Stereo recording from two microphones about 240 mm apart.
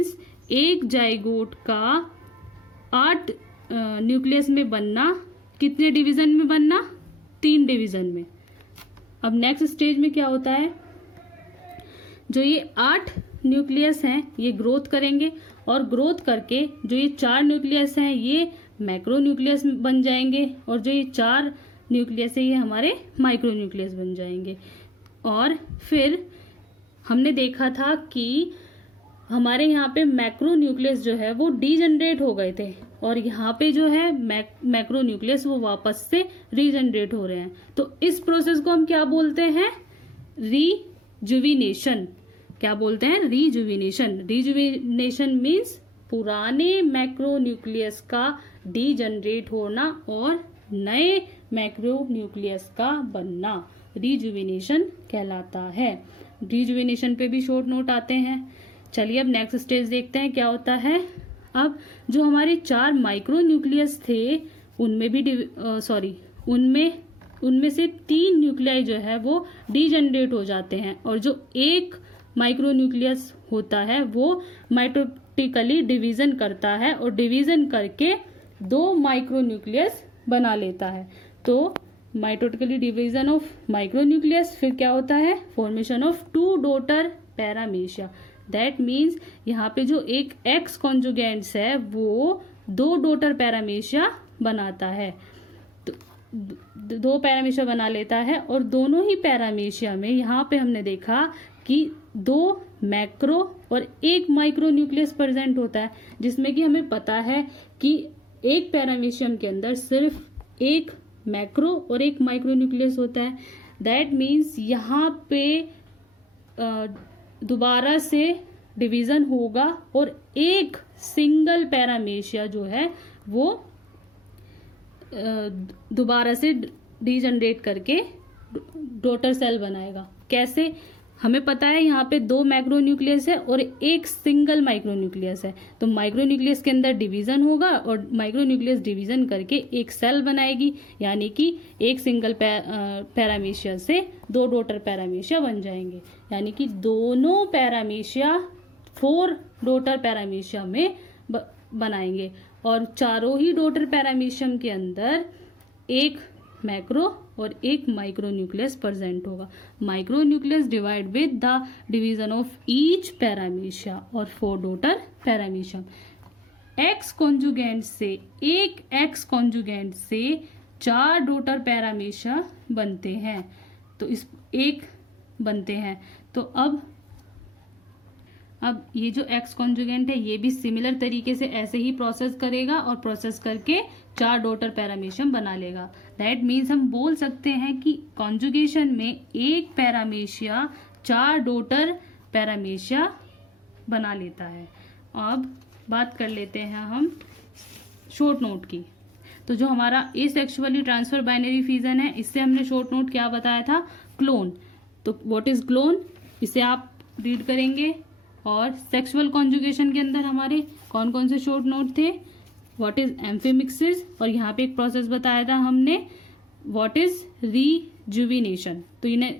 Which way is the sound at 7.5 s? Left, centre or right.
Left.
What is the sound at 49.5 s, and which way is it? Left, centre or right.
A woman's voice, left.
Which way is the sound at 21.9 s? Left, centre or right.
Left.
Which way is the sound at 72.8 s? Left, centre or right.
Left.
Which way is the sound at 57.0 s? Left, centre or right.
Left.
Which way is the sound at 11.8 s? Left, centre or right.
Left.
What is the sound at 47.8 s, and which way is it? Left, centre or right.
A woman's voice, left.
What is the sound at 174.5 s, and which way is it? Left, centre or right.
A woman's voice, left.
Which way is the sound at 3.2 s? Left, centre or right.
Left.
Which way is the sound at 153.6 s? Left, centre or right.
Left.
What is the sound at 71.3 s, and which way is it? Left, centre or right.
A woman's voice, left.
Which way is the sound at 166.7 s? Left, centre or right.
Left.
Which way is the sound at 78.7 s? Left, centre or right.
Left.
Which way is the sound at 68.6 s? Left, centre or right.
Left.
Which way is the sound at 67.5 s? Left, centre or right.
Left.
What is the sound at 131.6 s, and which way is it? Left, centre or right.
A woman's voice, left.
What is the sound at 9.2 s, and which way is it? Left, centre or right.
A woman's voice, left.